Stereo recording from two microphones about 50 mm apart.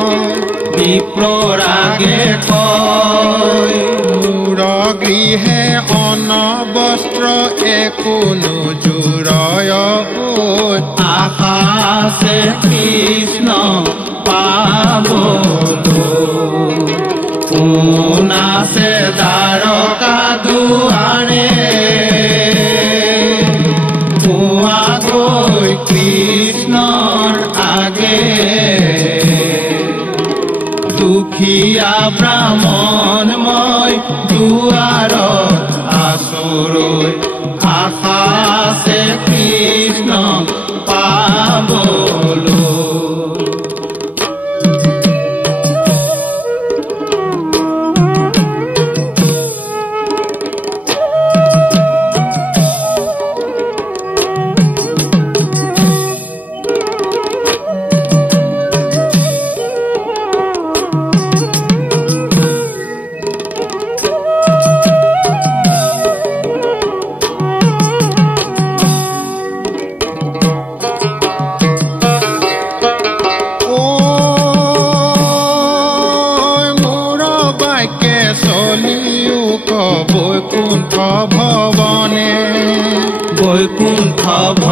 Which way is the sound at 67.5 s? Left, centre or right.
Right.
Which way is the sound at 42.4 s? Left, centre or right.
Right.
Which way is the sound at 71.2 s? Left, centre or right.
Right.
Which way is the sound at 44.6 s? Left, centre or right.
Right.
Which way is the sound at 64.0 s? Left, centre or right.
Right.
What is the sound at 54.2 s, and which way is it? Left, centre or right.
Music, right.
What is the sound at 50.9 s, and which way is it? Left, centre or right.
Music, right.